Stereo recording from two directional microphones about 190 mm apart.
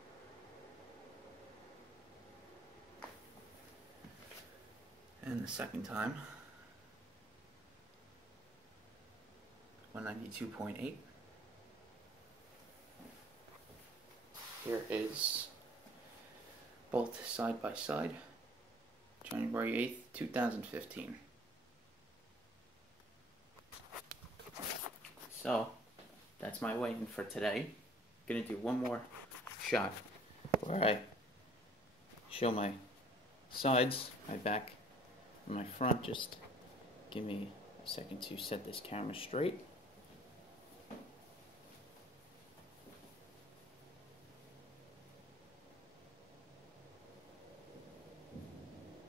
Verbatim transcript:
And the second time, one ninety-two point eight. Here is both side by side, January eighth, two thousand fifteen. So, that's my weigh-in for today. I'm going to do one more shot where I show my sides, my back, and my front. Just give me a second to set this camera straight.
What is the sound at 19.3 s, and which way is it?
Speech, 10° right (ahead or behind).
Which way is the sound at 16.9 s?
5° right (ahead or behind).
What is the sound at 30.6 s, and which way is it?
Speech, 30° left (ahead or behind).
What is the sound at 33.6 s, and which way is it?
Speech, 30° left (ahead or behind).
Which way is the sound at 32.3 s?
30° left (ahead or behind).